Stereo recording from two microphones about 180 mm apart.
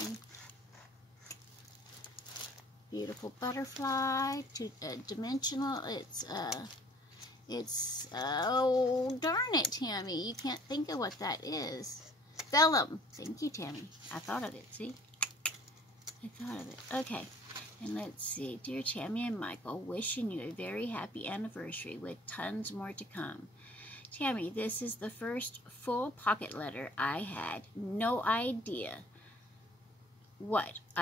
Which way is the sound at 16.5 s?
5° left (ahead or behind).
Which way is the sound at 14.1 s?
5° left (ahead or behind).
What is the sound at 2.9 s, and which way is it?
Speech, 20° left (ahead or behind).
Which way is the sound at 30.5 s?
10° left (ahead or behind).